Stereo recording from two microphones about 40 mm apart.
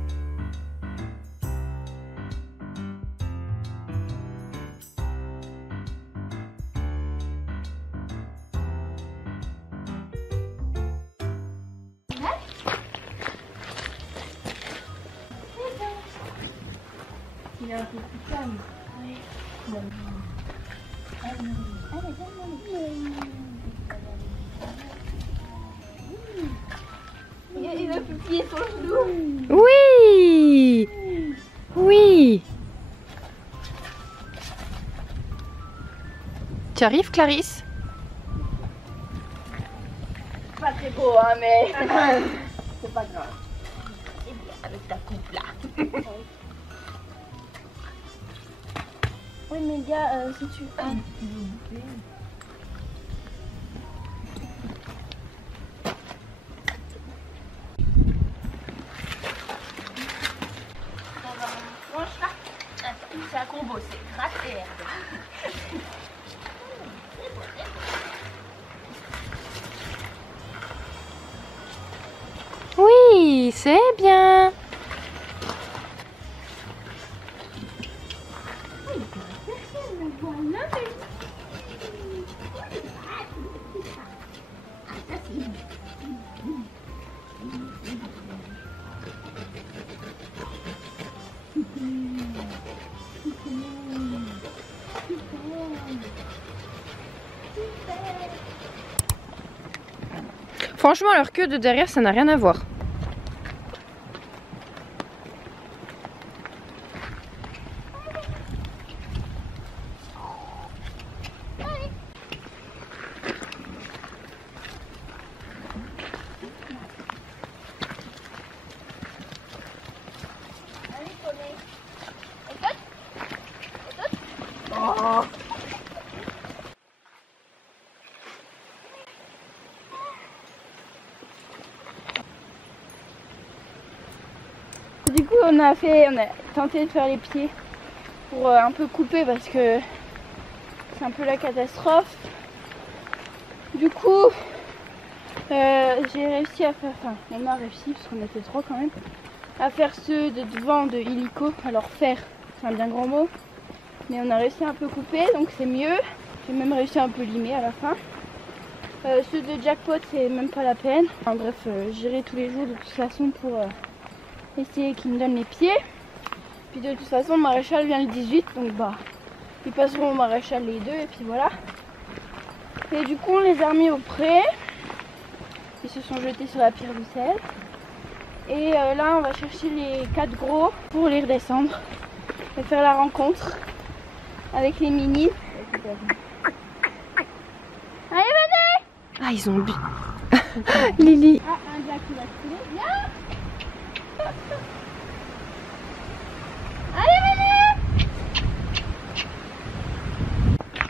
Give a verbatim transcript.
Tinggal pipihkan. Ada sama ni. Ya, ia pipih terus dulu. Wih, oui. Tu arrives, Clarisse? Pas très beau, hein, mais c'est pas grave. C'est bien avec ta coupe là. Oui, mais gars, euh, si tu as... C'est un combo, c'est gratte et herbe. Oui, c'est bien. Franchement, leur queue de derrière, ça n'a rien à voir. Oh. Du coup, on a fait, on a tenté de faire les pieds pour euh, un peu couper parce que c'est un peu la catastrophe. Du coup, euh, j'ai réussi à faire, enfin, on a réussi parce qu'on était trois quand même, à faire ceux de devant de illico. Alors faire, c'est un bien grand mot, mais on a réussi à un peu couper, donc c'est mieux. J'ai même réussi à un peu limer à la fin. Euh, ceux de jackpot, c'est même pas la peine. Enfin, bref, euh, j'irai tous les jours de toute façon pour euh, essayer qu'il me donne les pieds. Puis de toute façon, le maréchal vient le dix-huit, donc bah, ils passeront au maréchal les deux, et puis voilà. Et du coup, on les a remis au pré. Ils se sont jetés sur la pierre du sel. Et euh, là, on va chercher les quatre gros pour les redescendre et faire la rencontre avec les mini. Allez, venez! Ah, ils ont bu. Lily. Ah, un jack qui va se couler. Viens! Allez, venez!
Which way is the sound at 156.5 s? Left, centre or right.
Centre.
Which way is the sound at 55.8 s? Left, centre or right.
Right.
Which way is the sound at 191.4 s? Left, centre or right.
Right.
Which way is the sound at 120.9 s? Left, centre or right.
Centre.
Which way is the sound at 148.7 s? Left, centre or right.
Right.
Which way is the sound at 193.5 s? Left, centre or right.
Centre.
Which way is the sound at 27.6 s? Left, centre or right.
Centre.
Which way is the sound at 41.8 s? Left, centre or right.
Centre.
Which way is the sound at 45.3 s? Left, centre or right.
Right.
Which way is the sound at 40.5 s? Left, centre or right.
Centre.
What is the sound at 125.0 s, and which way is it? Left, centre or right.
Chicken, left.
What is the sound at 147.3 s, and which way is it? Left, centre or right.
Speech, centre.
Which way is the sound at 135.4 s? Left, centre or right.
Centre.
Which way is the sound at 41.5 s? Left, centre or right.
Right.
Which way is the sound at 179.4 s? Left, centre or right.
Centre.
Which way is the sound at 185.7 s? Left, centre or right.
Left.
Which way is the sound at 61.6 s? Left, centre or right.
Centre.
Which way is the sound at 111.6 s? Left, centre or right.
Centre.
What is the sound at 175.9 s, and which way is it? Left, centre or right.
Speech, centre.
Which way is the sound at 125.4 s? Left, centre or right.
Left.